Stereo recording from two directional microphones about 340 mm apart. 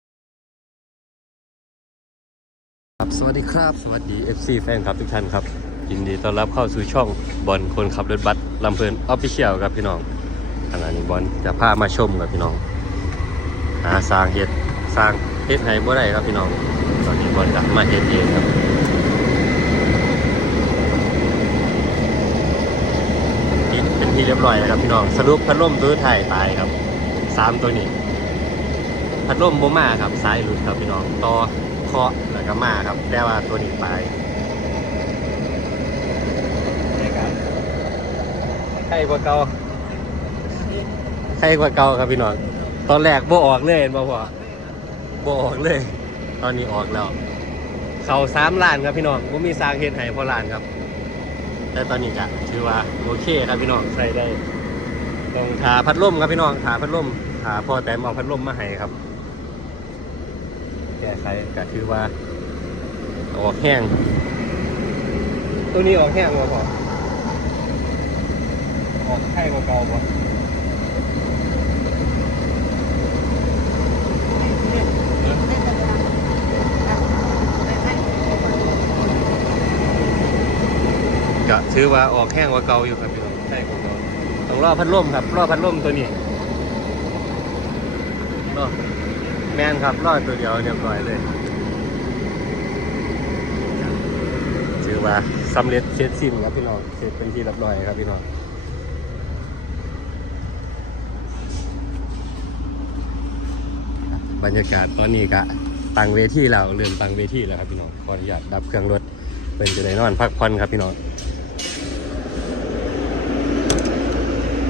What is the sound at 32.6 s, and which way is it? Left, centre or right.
Speech, centre.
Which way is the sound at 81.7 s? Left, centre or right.
Right.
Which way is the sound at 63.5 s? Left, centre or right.
Centre.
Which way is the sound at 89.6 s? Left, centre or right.
Centre.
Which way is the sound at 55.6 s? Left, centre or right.
Centre.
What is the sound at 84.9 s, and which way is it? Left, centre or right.
Speech, centre.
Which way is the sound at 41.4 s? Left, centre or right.
Centre.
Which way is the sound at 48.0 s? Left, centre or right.
Centre.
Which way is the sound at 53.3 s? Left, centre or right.
Centre.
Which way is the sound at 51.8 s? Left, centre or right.
Centre.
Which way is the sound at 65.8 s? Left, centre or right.
Right.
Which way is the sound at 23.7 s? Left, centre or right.
Centre.